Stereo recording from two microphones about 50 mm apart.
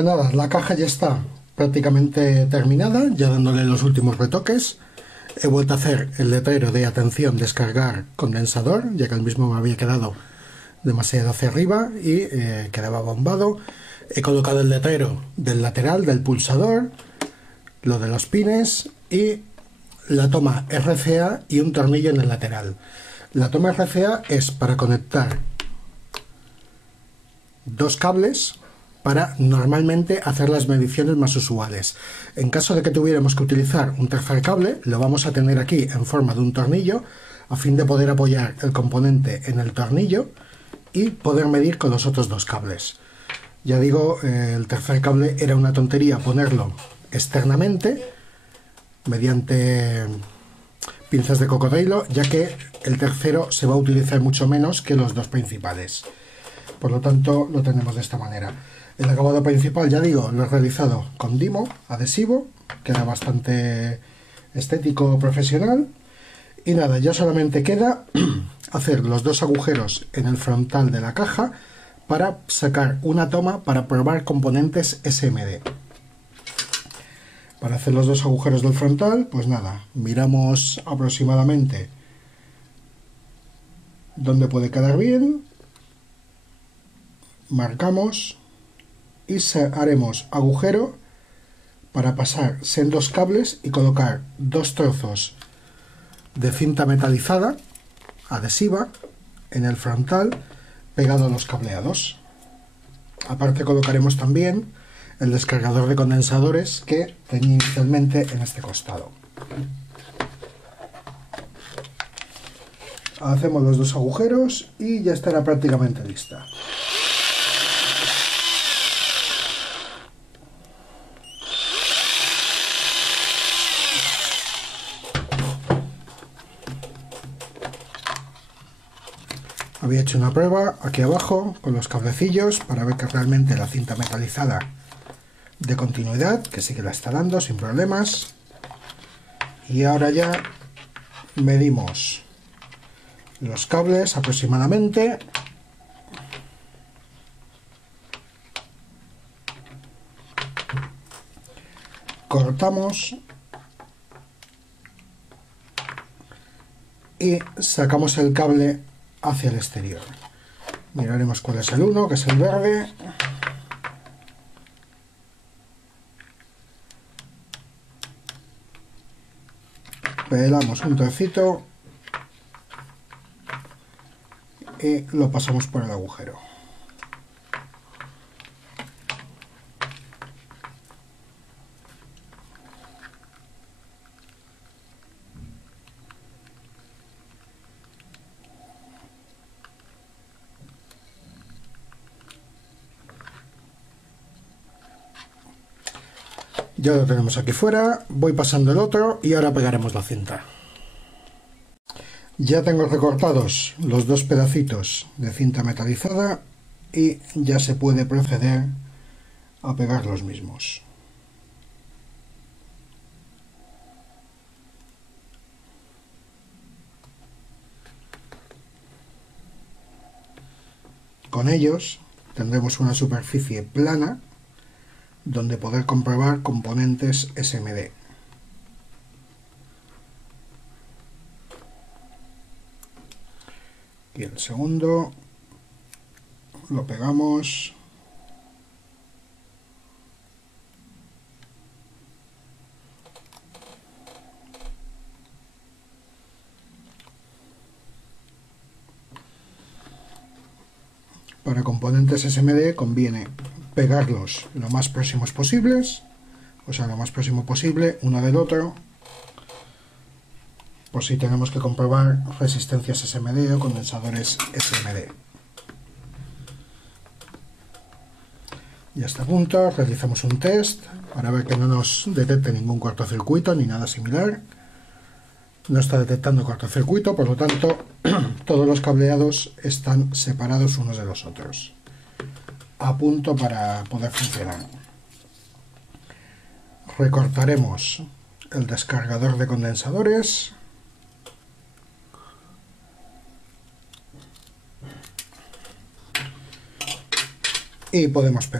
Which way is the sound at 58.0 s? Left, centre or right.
Right.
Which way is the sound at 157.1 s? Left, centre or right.
Right.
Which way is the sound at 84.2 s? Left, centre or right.
Centre.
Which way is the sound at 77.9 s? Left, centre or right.
Right.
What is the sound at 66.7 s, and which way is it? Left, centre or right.
Speech, right.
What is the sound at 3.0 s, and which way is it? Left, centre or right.
Speech, right.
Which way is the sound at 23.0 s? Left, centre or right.
Right.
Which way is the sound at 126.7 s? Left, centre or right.
Centre.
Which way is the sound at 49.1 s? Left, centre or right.
Right.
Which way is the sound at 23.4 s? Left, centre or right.
Right.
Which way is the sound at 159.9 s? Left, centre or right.
Centre.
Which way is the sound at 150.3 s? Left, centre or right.
Centre.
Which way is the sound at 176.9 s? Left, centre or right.
Centre.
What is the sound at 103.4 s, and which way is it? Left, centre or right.
Speech, right.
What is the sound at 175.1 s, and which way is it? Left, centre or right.
Speech, right.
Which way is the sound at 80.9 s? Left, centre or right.
Right.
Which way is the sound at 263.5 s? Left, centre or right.
Centre.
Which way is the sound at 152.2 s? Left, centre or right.
Right.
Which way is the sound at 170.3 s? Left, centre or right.
Right.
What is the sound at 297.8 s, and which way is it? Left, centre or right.
Speech, right.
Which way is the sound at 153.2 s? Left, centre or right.
Centre.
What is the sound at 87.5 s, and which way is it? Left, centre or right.
Speech, centre.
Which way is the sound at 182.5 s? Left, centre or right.
Centre.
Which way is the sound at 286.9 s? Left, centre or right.
Right.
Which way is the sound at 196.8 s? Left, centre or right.
Right.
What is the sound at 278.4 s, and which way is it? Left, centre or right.
Speech, right.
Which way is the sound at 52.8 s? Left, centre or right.
Right.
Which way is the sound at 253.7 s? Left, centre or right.
Right.